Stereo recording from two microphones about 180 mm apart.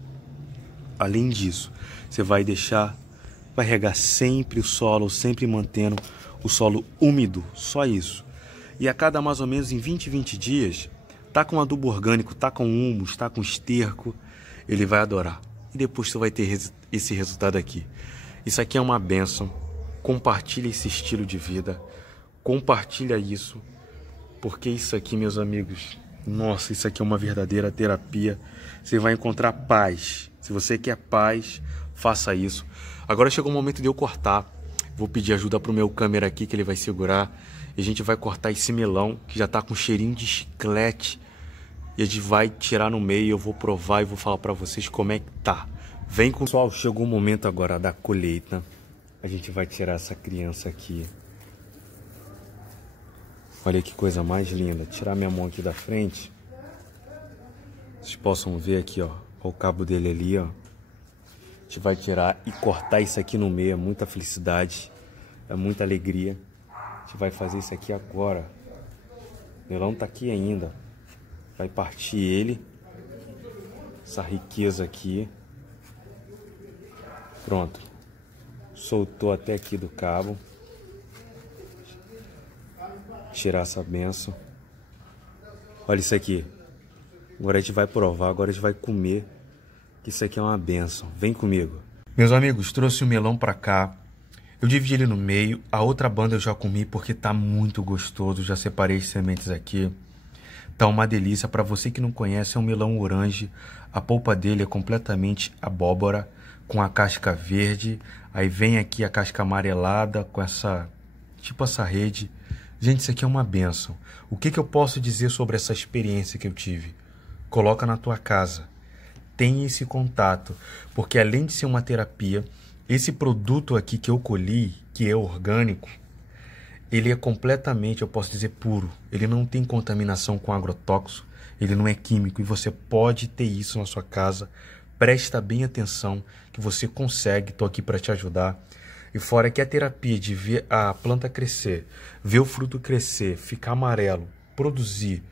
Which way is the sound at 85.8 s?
45° left (ahead or behind).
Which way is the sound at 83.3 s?
40° left (ahead or behind).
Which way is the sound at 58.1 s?
30° left (ahead or behind).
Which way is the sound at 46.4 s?
40° left (ahead or behind).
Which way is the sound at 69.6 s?
45° left (ahead or behind).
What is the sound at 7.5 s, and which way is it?
Speech, 5° left (ahead or behind).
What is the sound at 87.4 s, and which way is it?
Speech, 40° left (ahead or behind).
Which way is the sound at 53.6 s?
40° left (ahead or behind).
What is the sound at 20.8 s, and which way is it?
Speech, 5° right (ahead or behind).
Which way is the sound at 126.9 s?
5° left (ahead or behind).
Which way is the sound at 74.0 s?
40° left (ahead or behind).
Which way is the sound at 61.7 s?
35° left (ahead or behind).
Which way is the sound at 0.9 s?
Centre (ahead or behind).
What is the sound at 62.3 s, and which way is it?
Speech, 45° left (ahead or behind).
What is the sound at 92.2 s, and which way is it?
A man's voice, 5° left (ahead or behind).